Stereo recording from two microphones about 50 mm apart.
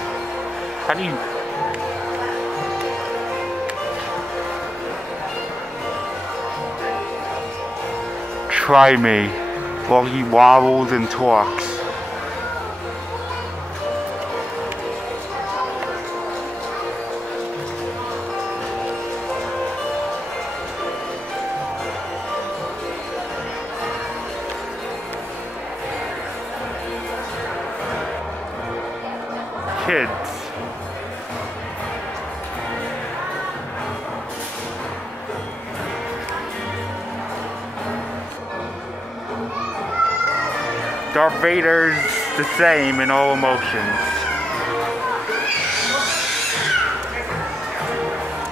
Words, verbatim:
Salut. Try me while he wobbles and talks. Kids. Darth Vader's the same in all emotions.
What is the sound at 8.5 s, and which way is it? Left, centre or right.
Music, right.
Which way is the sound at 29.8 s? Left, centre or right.
Centre.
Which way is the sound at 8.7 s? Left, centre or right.
Centre.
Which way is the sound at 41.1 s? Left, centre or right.
Centre.